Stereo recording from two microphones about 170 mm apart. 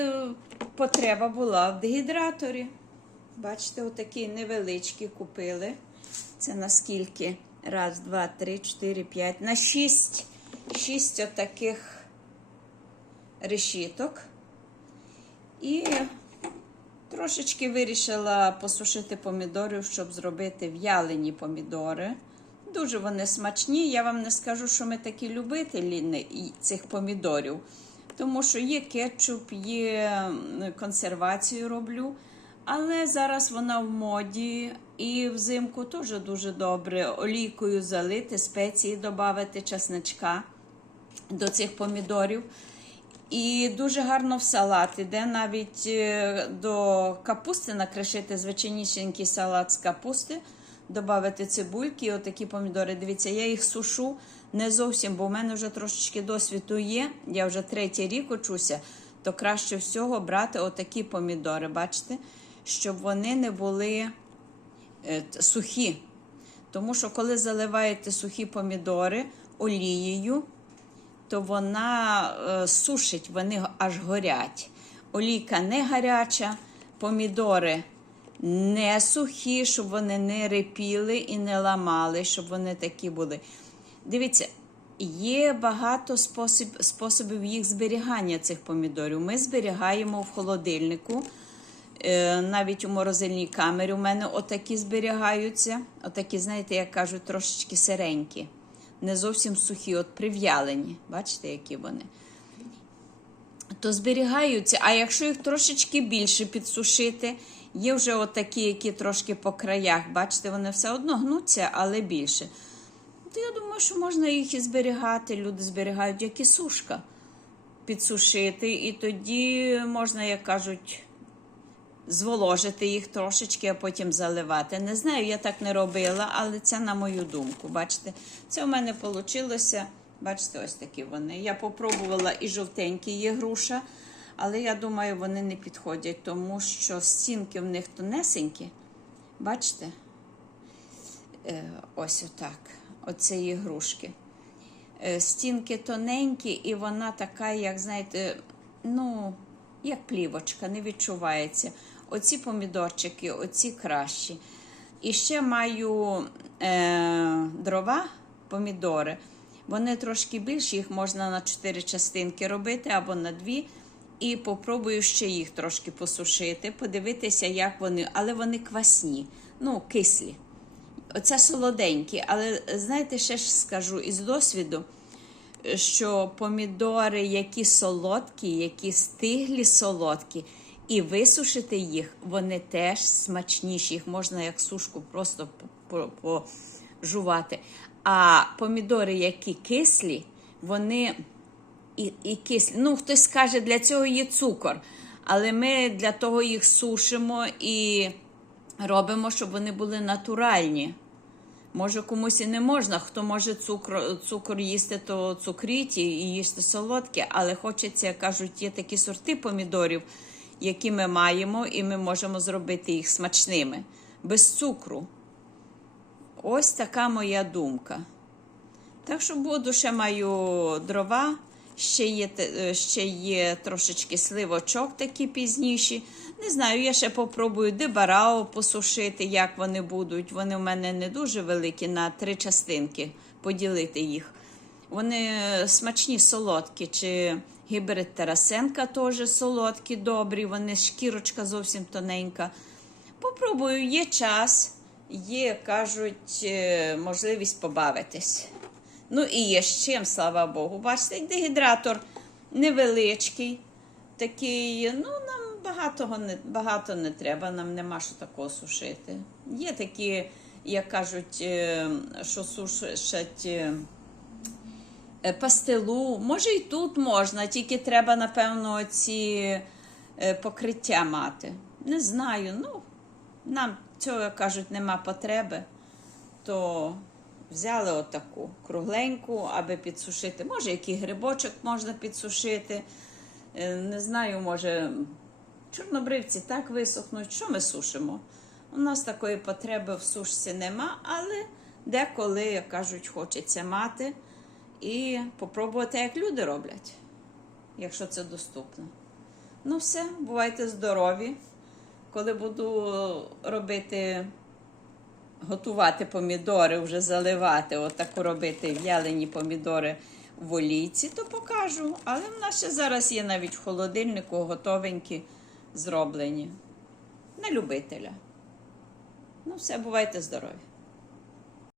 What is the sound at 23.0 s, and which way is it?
A woman's voice, centre (ahead or behind).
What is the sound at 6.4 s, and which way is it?
A woman's voice, 15° right (ahead or behind).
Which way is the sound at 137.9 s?
Centre (ahead or behind).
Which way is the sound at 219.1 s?
Centre (ahead or behind).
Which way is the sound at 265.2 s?
Centre (ahead or behind).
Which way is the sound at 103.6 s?
Centre (ahead or behind).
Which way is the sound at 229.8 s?
Centre (ahead or behind).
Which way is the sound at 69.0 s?
Centre (ahead or behind).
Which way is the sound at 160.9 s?
5° right (ahead or behind).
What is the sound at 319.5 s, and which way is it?
Speech, 5° right (ahead or behind).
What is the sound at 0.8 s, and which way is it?
Speech, 10° right (ahead or behind).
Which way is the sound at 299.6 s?
Centre (ahead or behind).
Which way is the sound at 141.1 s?
Centre (ahead or behind).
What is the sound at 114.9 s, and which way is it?
Speech, 5° right (ahead or behind).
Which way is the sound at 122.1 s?
5° right (ahead or behind).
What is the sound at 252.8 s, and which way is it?
A woman's voice, centre (ahead or behind).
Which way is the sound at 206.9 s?
10° right (ahead or behind).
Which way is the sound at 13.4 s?
Centre (ahead or behind).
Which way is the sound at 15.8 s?
65° right (ahead or behind).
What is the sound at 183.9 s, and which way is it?
A woman's voice, 5° right (ahead or behind).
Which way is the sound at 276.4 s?
Centre (ahead or behind).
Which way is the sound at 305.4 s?
Centre (ahead or behind).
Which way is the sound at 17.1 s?
Centre (ahead or behind).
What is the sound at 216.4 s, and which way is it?
Speech, centre (ahead or behind).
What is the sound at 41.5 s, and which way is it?
Speech, centre (ahead or behind).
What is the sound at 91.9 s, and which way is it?
A woman's voice, centre (ahead or behind).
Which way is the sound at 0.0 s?
10° right (ahead or behind).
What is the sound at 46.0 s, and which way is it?
Speech, 5° right (ahead or behind).